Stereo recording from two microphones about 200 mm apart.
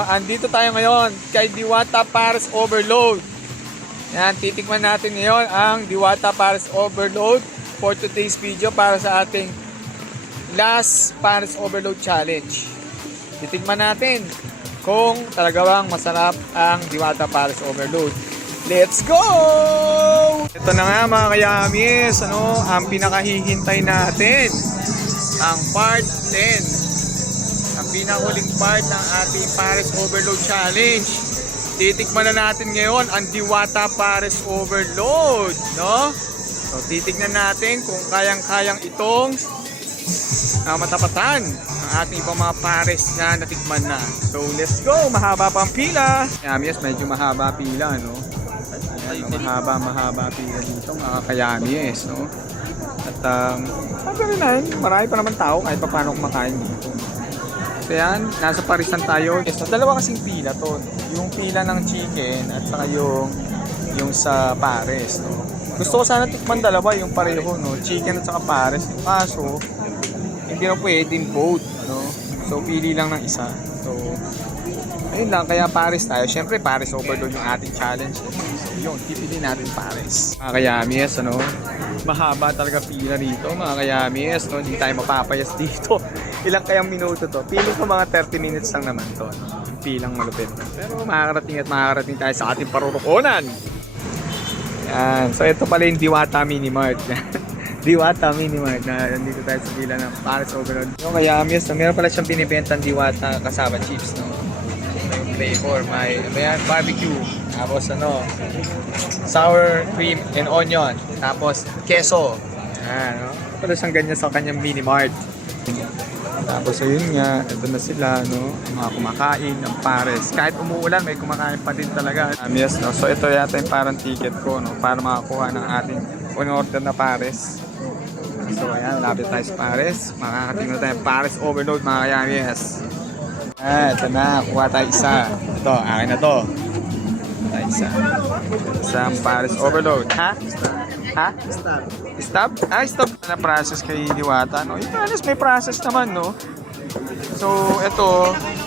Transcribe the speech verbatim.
Andito tayo ngayon kay Diwata Pares Overload. Yan, titikman natin ngayon ang Diwata Pares Overload for today's video para sa ating last Pares Overload Challenge. Titikman natin kung talagang masarap ang Diwata Pares Overload. Let's go! Ito na nga mga kayamis, ano, ang pinakahihintay natin, ang part ten. Ang pinakahuling part ng ating Pares Overload Challenge. Titikman na natin ngayon ang Diwata Pares Overload, no? So titignan natin kung kayang-kayang itong uh, matapatan ang ating ibang mga pares na natikman na. So let's go! Mahaba pang pila. Kayamis, medyo mahaba pila, no? Ayan, no? Mahaba, mahaba pila dito mga kayamis, no? At um, pagkarinan, marami pa naman tao kahit pa paano kumakain dito. So yan, nasa parisan tayo. So, dalawa kasing pila to. Yung pila ng chicken at saka yung, yung sa pares, no? Gusto ko sana tikman dalawa yung pareho, no? Chicken at saka pares. Kaso, hindi na pwedeng both, no? So, pili lang ng isa. So, ayun lang, kaya pares tayo. Siyempre, Pares Overload yung ating challenge. So, yun, pipili natin pares. Mga kayamis, ano? Mahaba talaga pila rito, mga kayamis, no? Hindi tayo mapapayas dito. Ilang kayang minuto to? Piling ko mga thirty minutes lang naman to, no? Pilang malupit. Pero makakarating at makakarating tayo sa ating parurukunan. Yan. So, ito pala yung Diwata Mini Mart. Diwata Mini Mart na nandito tayo sa pila ng Pares Overload. Yung kayamis, no? Meron pala siyang binibentang Diwata kasama chips, no? Yung flavor, may, may barbecue. Tapos ano, sour cream and onion. Tapos queso. Yan, no? Pala siyang ganyan sa kanyang Mini Mart. Tapos ayun nga, ito na sila, no? Mga kumakain ng pares. Kahit umuulan, may kumakain pa din talaga. Um, yes, no? So ito yata yung parang ticket ko, no? Para makakuha ng ating on-order na pares. So ayan, lapit tayo sa pares. Makakatingin na tayo Pares Overload, mga kayamis. Ah, ito na, kuha tayo isa. Ito, akin na to. Tayo isa. Isang Pares Overload. Ha? Ha? Stop. Stop? Ah, stop na process kay Diwata, no? Ito, alas may process naman, no? So, ito,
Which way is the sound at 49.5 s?
20° right (ahead or behind).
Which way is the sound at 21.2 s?
5° left (ahead or behind).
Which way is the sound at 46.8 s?
25° right (ahead or behind).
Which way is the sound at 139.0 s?
5° left (ahead or behind).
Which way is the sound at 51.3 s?
5° right (ahead or behind).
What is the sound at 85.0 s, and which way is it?
Speech, 15° right (ahead or behind).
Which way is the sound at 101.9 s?
15° left (ahead or behind).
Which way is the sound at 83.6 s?
Centre (ahead or behind).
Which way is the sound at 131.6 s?
5° left (ahead or behind).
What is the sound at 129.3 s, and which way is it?
Speech, 20° right (ahead or behind).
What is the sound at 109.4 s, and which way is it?
Speech, 20° left (ahead or behind).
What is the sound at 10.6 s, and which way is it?
Speech, 10° left (ahead or behind).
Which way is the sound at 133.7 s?
10° right (ahead or behind).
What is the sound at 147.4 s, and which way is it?
Speech, centre (ahead or behind).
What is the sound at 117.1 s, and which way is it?
Speech, 20° right (ahead or behind).